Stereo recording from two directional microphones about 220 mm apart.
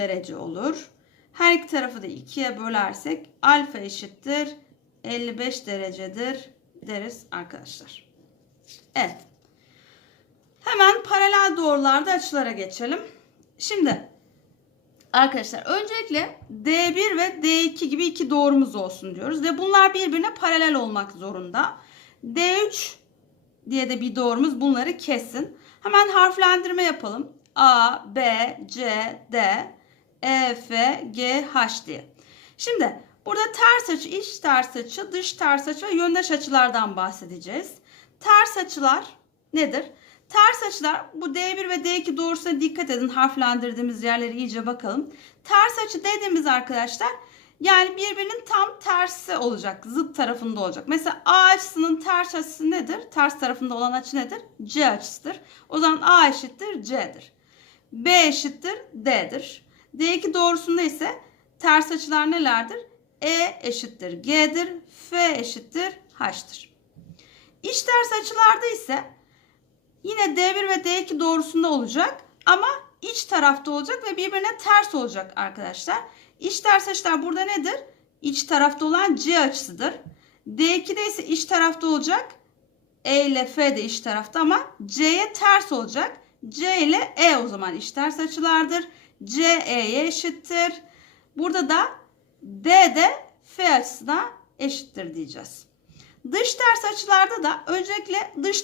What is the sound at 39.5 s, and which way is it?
A woman's voice, 20° left (ahead or behind).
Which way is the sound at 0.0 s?
20° left (ahead or behind).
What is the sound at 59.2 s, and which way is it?
Speech, 20° left (ahead or behind).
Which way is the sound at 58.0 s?
20° left (ahead or behind).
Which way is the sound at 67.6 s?
20° left (ahead or behind).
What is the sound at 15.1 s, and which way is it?
A woman's voice, 35° left (ahead or behind).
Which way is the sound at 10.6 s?
25° left (ahead or behind).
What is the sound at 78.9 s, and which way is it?
Speech, 20° left (ahead or behind).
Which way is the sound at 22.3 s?
20° left (ahead or behind).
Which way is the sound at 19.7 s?
20° left (ahead or behind).